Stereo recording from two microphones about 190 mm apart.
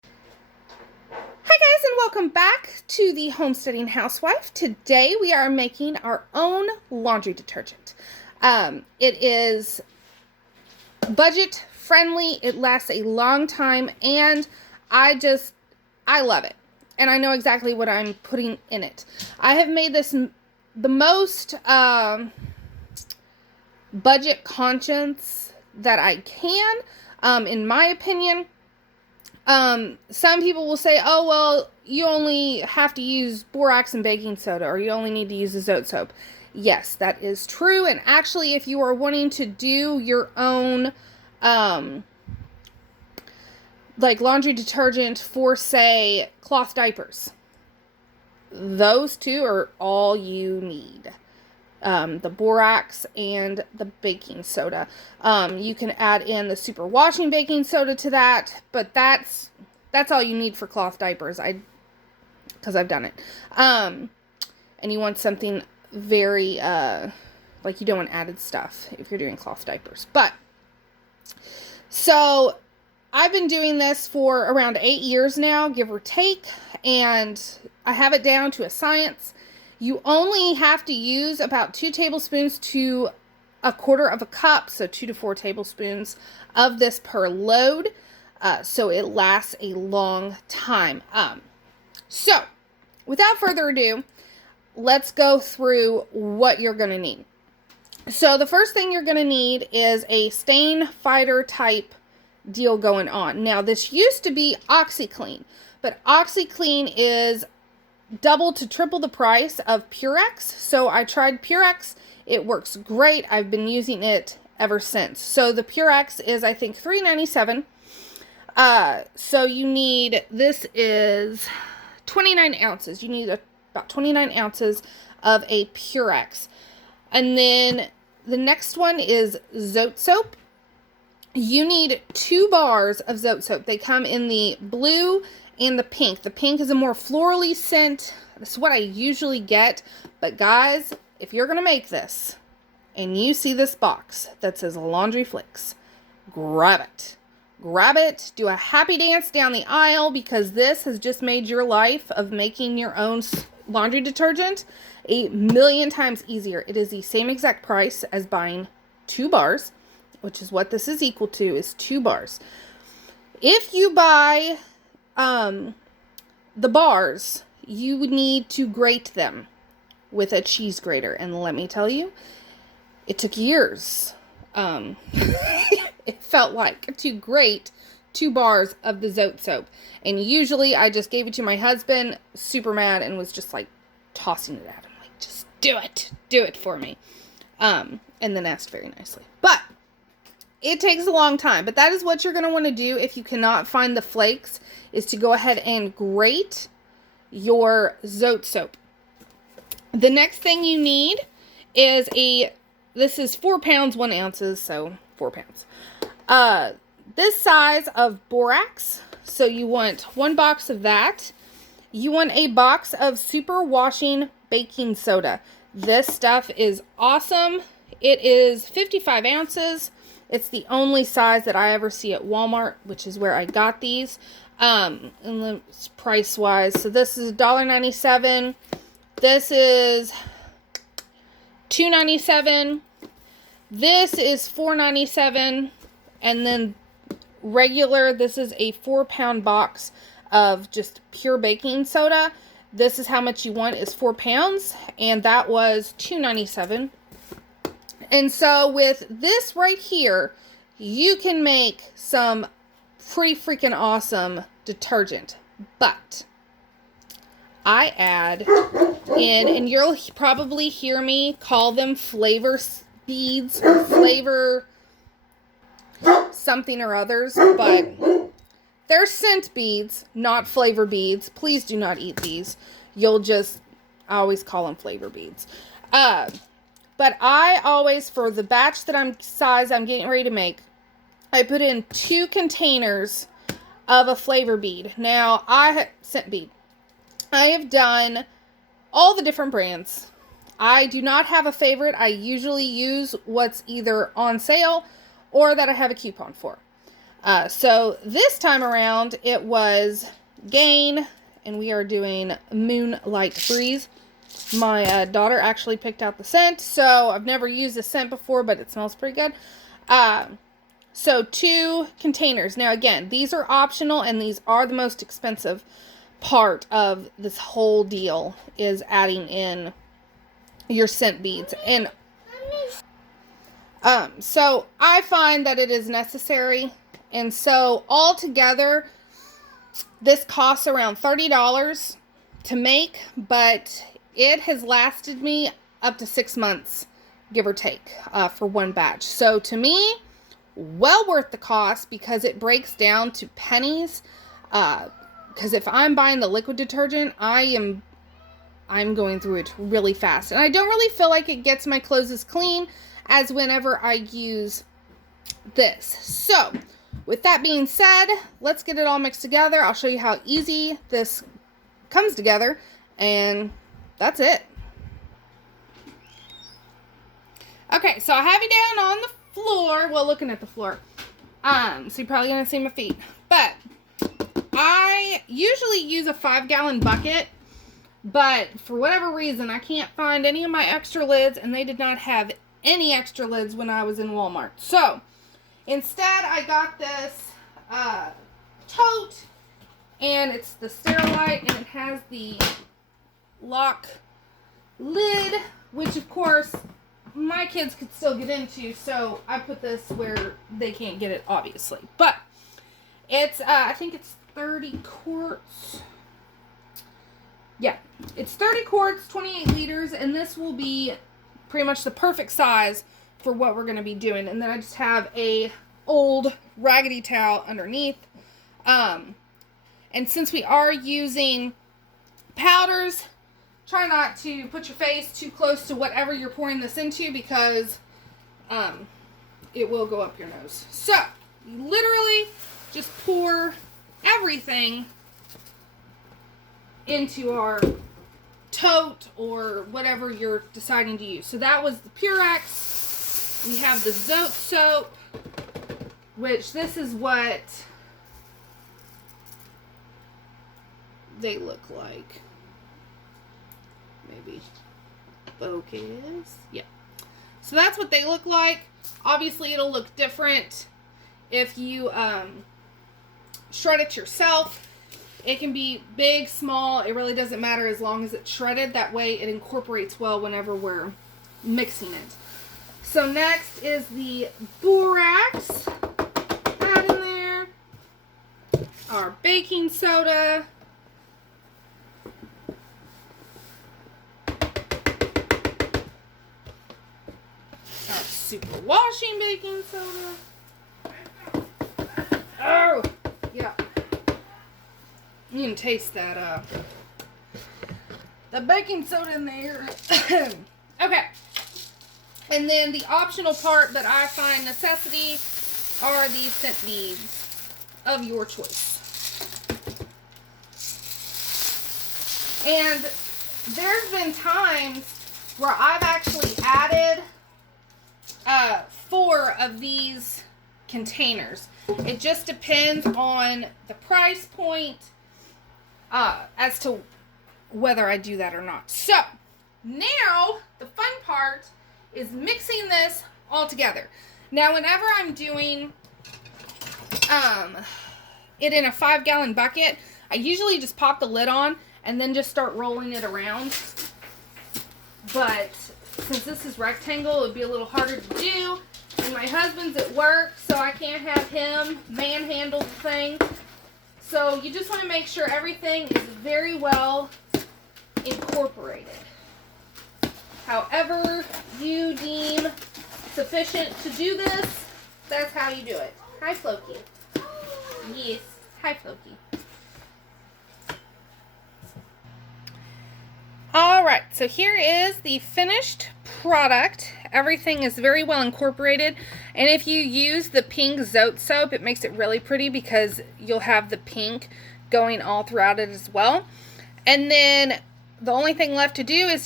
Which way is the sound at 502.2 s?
25° right (ahead or behind).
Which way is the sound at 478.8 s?
35° right (ahead or behind).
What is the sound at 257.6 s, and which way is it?
A woman's voice, 20° right (ahead or behind).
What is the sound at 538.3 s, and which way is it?
Speech, 45° left (ahead or behind).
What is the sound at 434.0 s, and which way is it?
A woman's voice, 35° right (ahead or behind).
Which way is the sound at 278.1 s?
15° right (ahead or behind).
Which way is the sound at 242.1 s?
90° right.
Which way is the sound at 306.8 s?
20° right (ahead or behind).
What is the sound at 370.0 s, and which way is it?
A woman's voice, 15° left (ahead or behind).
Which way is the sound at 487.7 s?
40° right (ahead or behind).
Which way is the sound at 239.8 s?
90° right.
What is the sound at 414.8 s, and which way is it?
Speech, 10° left (ahead or behind).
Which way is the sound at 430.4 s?
20° right (ahead or behind).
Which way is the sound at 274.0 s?
20° right (ahead or behind).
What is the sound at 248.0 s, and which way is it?
A woman's voice, 15° right (ahead or behind).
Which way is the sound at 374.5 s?
40° left (ahead or behind).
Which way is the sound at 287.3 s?
15° right (ahead or behind).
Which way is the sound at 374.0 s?
10° left (ahead or behind).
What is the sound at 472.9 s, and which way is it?
Speech, 10° right (ahead or behind).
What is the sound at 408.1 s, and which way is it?
Speech, 15° left (ahead or behind).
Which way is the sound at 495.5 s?
30° right (ahead or behind).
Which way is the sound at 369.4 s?
30° left (ahead or behind).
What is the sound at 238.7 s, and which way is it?
A woman's voice, 20° right (ahead or behind).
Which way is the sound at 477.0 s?
20° right (ahead or behind).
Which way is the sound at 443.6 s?
30° right (ahead or behind).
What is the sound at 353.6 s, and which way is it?
Speech, 20° right (ahead or behind).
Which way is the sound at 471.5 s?
20° right (ahead or behind).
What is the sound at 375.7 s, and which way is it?
A woman's voice, 30° left (ahead or behind).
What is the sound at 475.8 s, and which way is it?
Knock, 10° right (ahead or behind).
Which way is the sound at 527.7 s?
50° left (ahead or behind).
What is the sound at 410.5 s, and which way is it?
A woman's voice, 15° left (ahead or behind).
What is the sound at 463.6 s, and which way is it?
Speech, 30° right (ahead or behind).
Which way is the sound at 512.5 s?
15° right (ahead or behind).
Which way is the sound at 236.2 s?
20° right (ahead or behind).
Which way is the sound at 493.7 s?
10° right (ahead or behind).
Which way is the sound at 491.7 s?
10° right (ahead or behind).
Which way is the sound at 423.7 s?
25° left (ahead or behind).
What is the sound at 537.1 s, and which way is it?
Speech, 60° left (ahead or behind).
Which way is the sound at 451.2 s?
30° right (ahead or behind).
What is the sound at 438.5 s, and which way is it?
A woman's voice, 30° right (ahead or behind).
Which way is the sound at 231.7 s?
25° right (ahead or behind).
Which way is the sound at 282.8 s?
15° right (ahead or behind).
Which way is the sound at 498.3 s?
45° right (ahead or behind).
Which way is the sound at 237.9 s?
90° right.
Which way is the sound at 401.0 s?
40° left (ahead or behind).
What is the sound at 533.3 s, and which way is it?
Speech, 55° left (ahead or behind).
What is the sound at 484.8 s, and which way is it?
Music, 5° right (ahead or behind).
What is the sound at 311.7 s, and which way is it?
A woman's voice, 15° right (ahead or behind).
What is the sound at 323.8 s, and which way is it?
A woman's voice, 20° right (ahead or behind).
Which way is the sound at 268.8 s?
15° right (ahead or behind).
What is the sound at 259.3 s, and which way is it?
A woman's voice, 25° right (ahead or behind).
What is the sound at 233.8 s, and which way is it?
Speech, 20° right (ahead or behind).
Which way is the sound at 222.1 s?
30° right (ahead or behind).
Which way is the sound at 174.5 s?
30° right (ahead or behind).